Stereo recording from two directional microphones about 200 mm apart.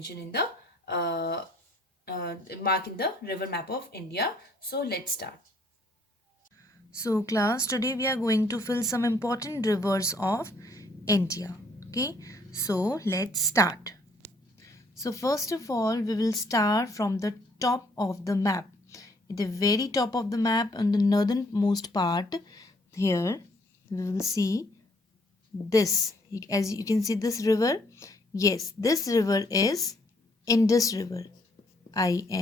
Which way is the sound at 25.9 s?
15° left (ahead or behind).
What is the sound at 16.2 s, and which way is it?
A woman's voice, 15° left (ahead or behind).